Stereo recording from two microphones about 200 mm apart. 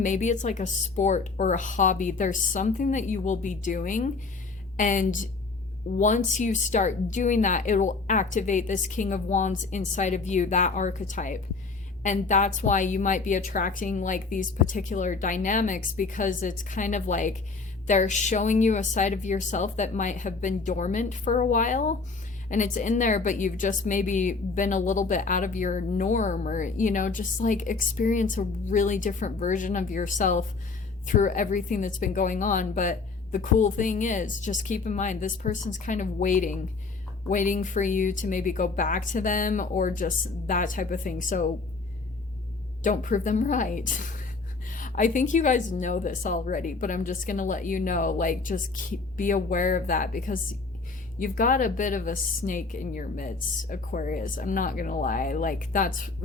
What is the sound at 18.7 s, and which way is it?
A woman's voice, 35° left (ahead or behind).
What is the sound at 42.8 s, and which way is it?
A woman's voice, 40° left (ahead or behind).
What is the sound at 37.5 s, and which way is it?
A woman's voice, 40° left (ahead or behind).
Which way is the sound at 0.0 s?
40° left (ahead or behind).